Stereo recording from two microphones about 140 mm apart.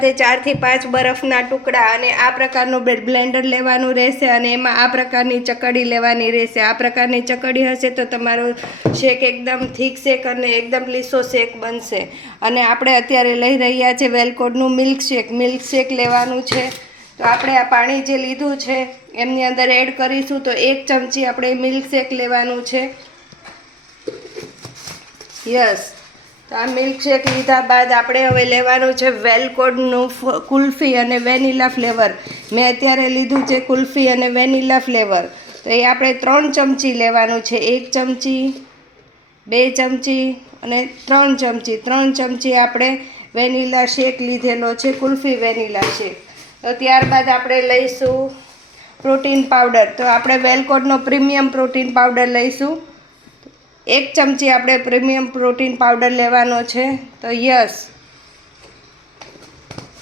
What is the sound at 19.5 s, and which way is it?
A woman's voice, 80° right.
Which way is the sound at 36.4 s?
80° right.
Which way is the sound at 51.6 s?
20° right (ahead or behind).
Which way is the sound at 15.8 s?
70° right (ahead or behind).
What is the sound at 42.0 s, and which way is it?
Speech, 70° right (ahead or behind).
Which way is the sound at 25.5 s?
70° right (ahead or behind).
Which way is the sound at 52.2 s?
35° right (ahead or behind).